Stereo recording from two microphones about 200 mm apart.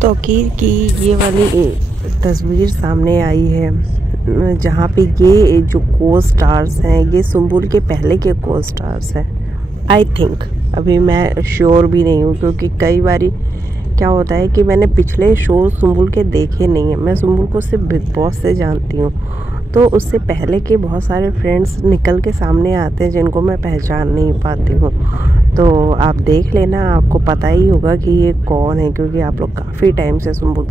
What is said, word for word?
तौकीर की ये वाली तस्वीर सामने आई है जहाँ पे ये जो को स्टार्स हैं ये सुंबुल के पहले के को स्टार्स हैं आई थिंक। अभी मैं श्योर भी नहीं हूँ क्योंकि कई बारी क्या होता है कि मैंने पिछले शो सुंबुल के देखे नहीं हैं। मैं सुंबुल को सिर्फ बिग बॉस से जानती हूँ, तो उससे पहले के बहुत सारे फ्रेंड्स निकल के सामने आते हैं जिनको मैं पहचान नहीं पाती हूँ। तो आप देख लेना, आपको पता ही होगा कि ये कौन है क्योंकि आप लोग काफ़ी टाइम से सुंबुल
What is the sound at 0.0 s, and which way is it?
Speech, 40° right (ahead or behind).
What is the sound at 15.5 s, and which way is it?
Speech, 10° right (ahead or behind).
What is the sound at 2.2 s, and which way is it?
Speech, 20° right (ahead or behind).